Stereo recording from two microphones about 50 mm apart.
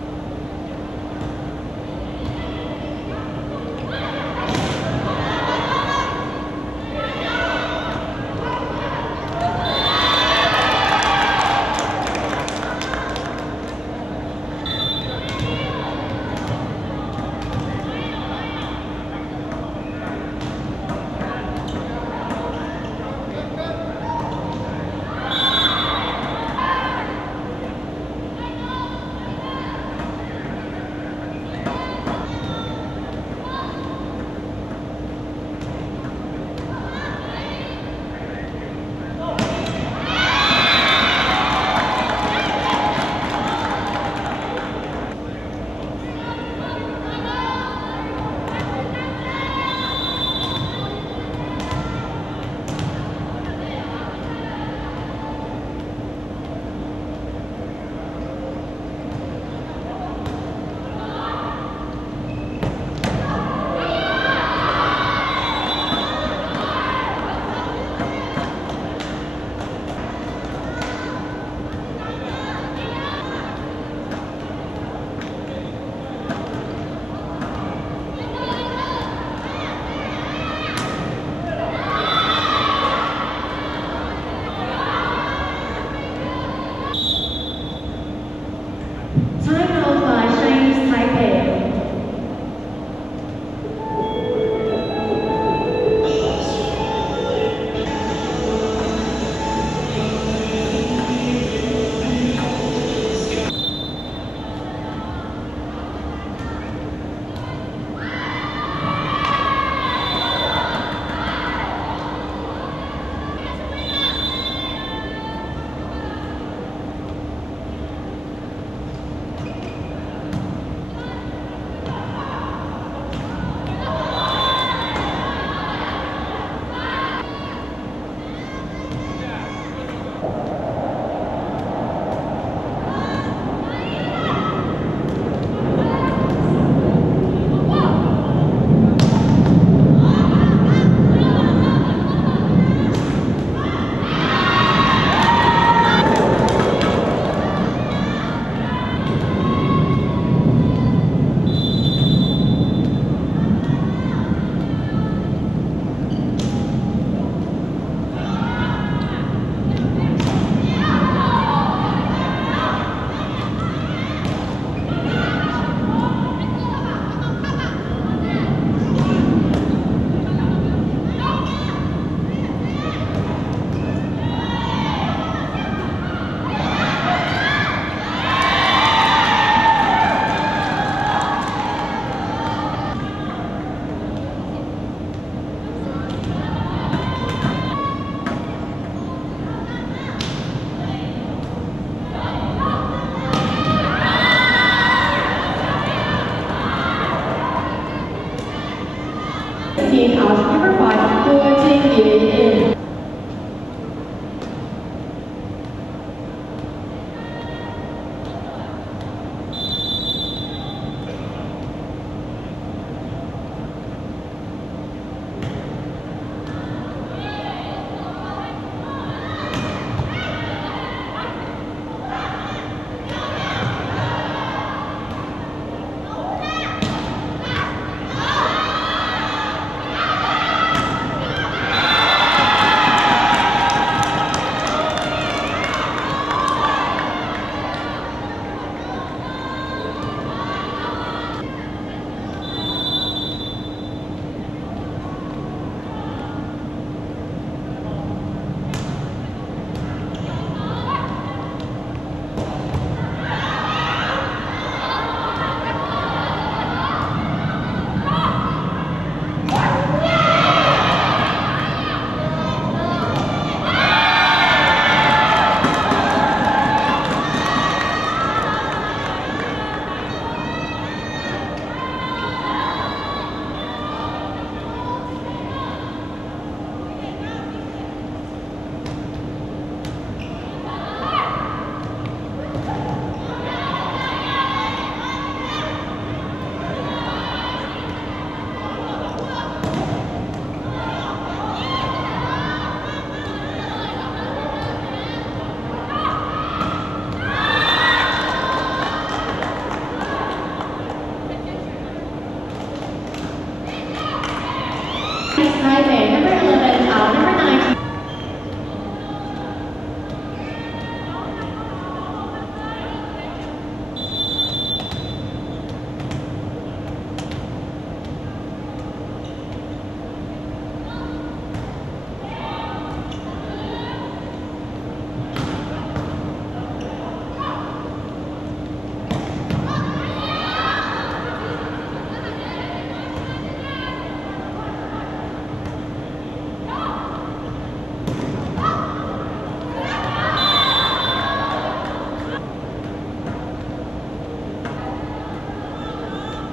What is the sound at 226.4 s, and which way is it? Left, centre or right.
Thump, centre.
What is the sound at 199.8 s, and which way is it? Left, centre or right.
Music, centre.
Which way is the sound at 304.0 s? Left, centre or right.
Centre.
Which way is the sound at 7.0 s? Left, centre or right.
Centre.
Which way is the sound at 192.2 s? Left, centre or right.
Centre.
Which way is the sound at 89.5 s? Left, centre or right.
Centre.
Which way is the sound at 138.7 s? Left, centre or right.
Right.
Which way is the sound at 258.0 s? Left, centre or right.
Centre.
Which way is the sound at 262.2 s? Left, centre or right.
Centre.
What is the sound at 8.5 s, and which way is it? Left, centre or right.
Crowd, centre.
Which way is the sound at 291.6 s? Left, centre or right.
Centre.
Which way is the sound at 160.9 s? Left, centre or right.
Centre.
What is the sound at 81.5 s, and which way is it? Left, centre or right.
Neigh, centre.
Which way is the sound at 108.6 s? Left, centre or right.
Centre.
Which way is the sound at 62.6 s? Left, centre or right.
Centre.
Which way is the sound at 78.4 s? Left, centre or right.
Centre.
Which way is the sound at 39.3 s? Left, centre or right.
Centre.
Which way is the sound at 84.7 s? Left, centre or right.
Centre.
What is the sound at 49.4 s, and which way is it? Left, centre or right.
Train, centre.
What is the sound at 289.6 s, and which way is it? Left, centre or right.
Thump, centre.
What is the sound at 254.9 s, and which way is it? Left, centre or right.
Chatter, centre.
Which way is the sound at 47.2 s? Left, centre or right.
Centre.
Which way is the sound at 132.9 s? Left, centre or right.
Centre.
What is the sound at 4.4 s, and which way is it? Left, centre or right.
Thump, centre.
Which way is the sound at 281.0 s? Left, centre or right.
Centre.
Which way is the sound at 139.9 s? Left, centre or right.
Centre.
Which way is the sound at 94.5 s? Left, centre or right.
Right.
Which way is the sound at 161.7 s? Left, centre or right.
Centre.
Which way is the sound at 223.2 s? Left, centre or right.
Centre.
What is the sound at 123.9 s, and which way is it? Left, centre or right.
Crowd, centre.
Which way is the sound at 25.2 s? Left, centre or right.
Centre.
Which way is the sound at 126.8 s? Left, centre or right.
Centre.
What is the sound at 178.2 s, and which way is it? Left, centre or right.
Crowd, centre.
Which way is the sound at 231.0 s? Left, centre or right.
Centre.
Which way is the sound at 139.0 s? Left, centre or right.
Centre.